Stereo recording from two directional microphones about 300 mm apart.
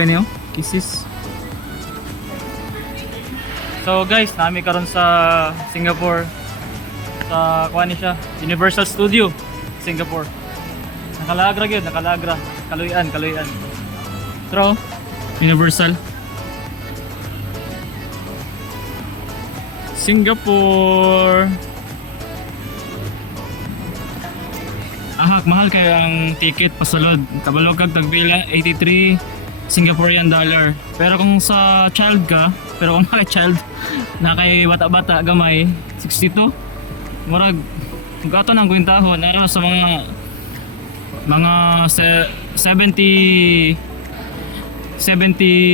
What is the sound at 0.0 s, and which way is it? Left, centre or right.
Speech, centre.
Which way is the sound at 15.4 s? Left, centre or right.
Left.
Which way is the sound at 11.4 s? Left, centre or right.
Centre.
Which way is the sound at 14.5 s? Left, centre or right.
Centre.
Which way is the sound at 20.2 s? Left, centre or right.
Left.